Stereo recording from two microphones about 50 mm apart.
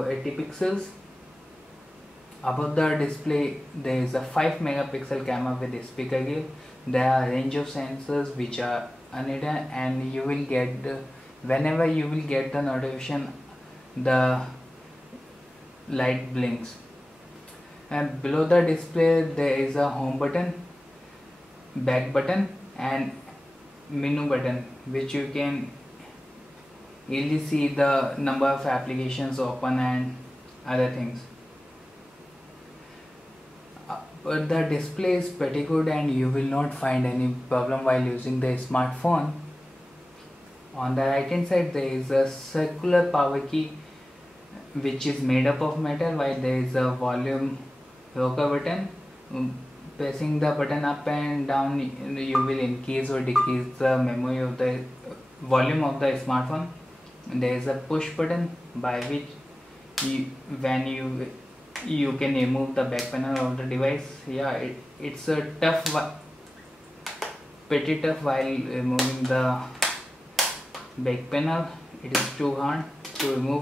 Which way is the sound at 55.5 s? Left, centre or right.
Centre.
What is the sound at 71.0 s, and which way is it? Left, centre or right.
Speech, centre.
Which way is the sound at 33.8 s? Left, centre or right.
Centre.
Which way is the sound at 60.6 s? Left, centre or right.
Centre.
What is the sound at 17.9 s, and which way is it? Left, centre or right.
Speech, centre.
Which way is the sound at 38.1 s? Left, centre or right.
Left.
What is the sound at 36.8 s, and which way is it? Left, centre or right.
Speech, centre.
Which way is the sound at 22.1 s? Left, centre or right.
Centre.